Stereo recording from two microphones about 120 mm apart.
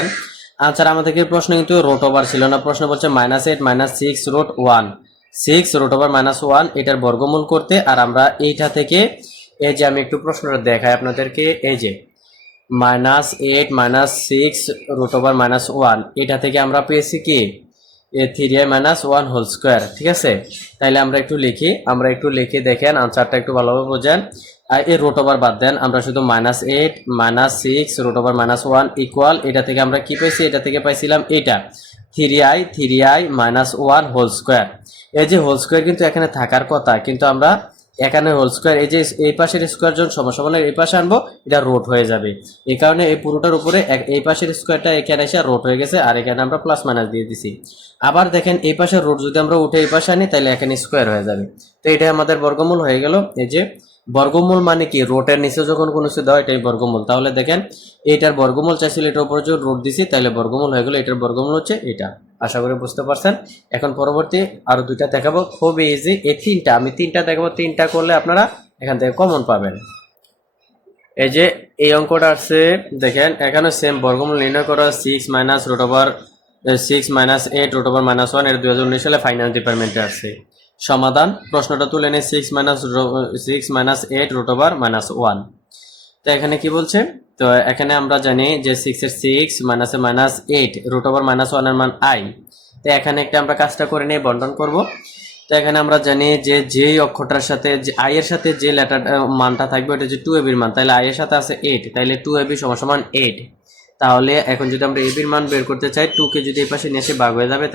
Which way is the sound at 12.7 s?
40° left (ahead or behind).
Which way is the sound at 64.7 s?
30° left (ahead or behind).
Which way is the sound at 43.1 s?
50° left (ahead or behind).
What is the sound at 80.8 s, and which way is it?
Speech, 40° left (ahead or behind).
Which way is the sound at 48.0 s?
45° left (ahead or behind).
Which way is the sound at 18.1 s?
40° left (ahead or behind).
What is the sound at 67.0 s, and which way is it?
Speech, 10° left (ahead or behind).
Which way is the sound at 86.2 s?
40° left (ahead or behind).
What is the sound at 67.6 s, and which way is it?
Speech, 15° left (ahead or behind).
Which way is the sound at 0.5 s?
40° left (ahead or behind).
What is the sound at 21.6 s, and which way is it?
Speech, 30° left (ahead or behind).